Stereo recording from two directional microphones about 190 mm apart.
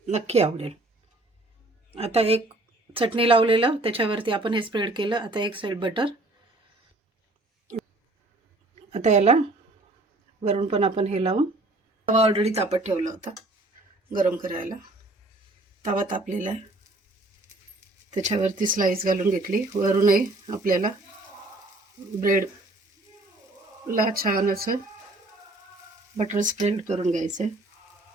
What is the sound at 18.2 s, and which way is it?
Speech, 35° right (ahead or behind).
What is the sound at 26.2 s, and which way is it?
Speech, 40° right (ahead or behind).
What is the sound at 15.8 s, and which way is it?
Speech, 45° right (ahead or behind).